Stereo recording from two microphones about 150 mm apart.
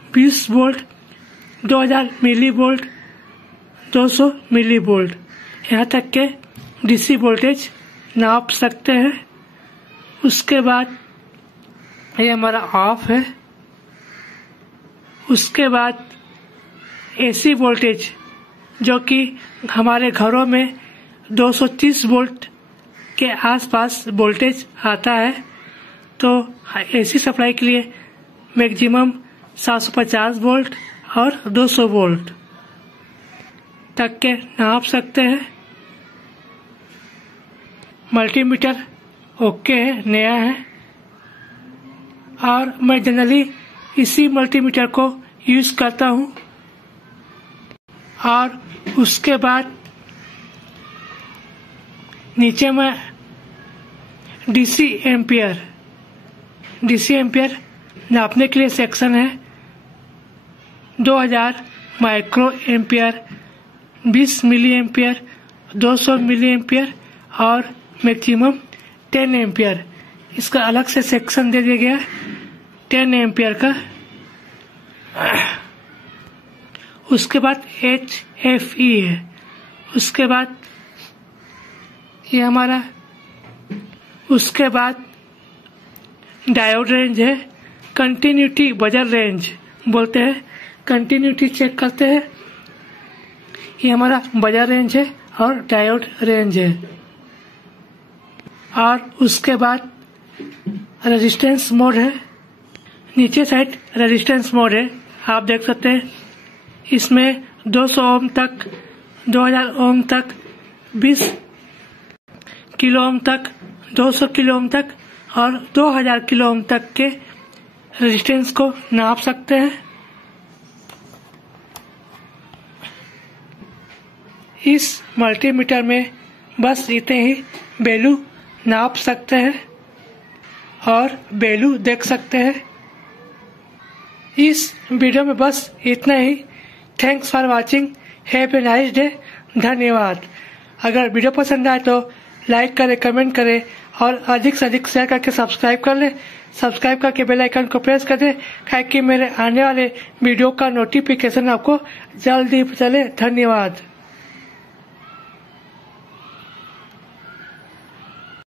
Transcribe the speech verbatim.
बीस वोल्ट, दो हज़ार मिली वोल्ट, दो सौ मिली वोल्ट, यहाँ तक के डीसी वोल्टेज नाप सकते हैं। उसके बाद ये हमारा ऑफ है। उसके बाद एसी वोल्टेज जो कि हमारे घरों में दो सौ तीस वोल्ट के आसपास वोल्टेज आता है, तो एसी सप्लाई के लिए मैक्सिमम सात सौ पचास वोल्ट और दो सौ वोल्ट तक के नाप सकते हैं। मल्टीमीटर ओके है, नया है, और मैं जनरली इसी मल्टीमीटर को यूज करता हूँ। और उसके बाद नीचे में डीसी एम्पियर डीसी एम्पियर नापने के लिए सेक्शन है। दो हज़ार माइक्रो एम्पियर, बीस मिली एम्पियर, दो सौ मिली एम्पियर और मैक्सिमम दस एम्पियर। इसका अलग से सेक्शन दे दिया गया दस एम्पियर का। उसके बाद एच एफ ई है। उसके बाद ये हमारा उसके बाद डायोड रेंज है, कंटिन्यूटी बजर रेंज बोलते हैं। कंटिन्यूटी चेक करते हैं, ये हमारा बजर रेंज है और डायोड रेंज है। और उसके बाद रेजिस्टेंस मोड है। नीचे साइड रेजिस्टेंस मोड है, आप देख सकते हैं। इसमें दो सौ ओम तक, दो हज़ार ओम तक, बीस किलो ओम तक, दो सौ किलो ओम तक और दो हज़ार किलो ओम तक के रेजिस्टेंस को नाप सकते हैं। इस मल्टीमीटर में बस इतने ही वैल्यू नाप सकते हैं और वैल्यू देख सकते हैं। इस वीडियो में बस इतना ही। Thanks for watching. Have a nice day. धन्यवाद। अगर वीडियो पसंद आए तो लाइक करें, कमेंट करें और अधिक से अधिक शेयर करके सब्सक्राइब कर ले। सब्सक्राइब करके बेल आइकन को प्रेस कर दे, ताकि मेरे आने वाले वीडियो का नोटिफिकेशन आपको जल्दी चले। धन्यवाद।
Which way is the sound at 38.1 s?
10° left (ahead or behind).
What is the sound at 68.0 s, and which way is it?
A man's voice, 10° left (ahead or behind).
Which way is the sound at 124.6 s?
Centre (ahead or behind).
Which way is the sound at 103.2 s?
10° left (ahead or behind).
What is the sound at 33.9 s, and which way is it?
A woman's voice, 10° left (ahead or behind).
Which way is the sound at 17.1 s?
10° left (ahead or behind).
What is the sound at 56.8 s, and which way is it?
Speech, 10° left (ahead or behind).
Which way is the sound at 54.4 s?
10° left (ahead or behind).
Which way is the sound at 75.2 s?
10° left (ahead or behind).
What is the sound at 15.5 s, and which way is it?
Speech, 10° left (ahead or behind).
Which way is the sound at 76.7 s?
5° left (ahead or behind).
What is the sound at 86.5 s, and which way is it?
A man's voice, 10° left (ahead or behind).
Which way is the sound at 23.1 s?
10° left (ahead or behind).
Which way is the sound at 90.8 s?
25° left (ahead or behind).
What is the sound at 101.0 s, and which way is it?
Speech, 30° left (ahead or behind).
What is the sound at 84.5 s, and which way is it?
A man's voice, 15° left (ahead or behind).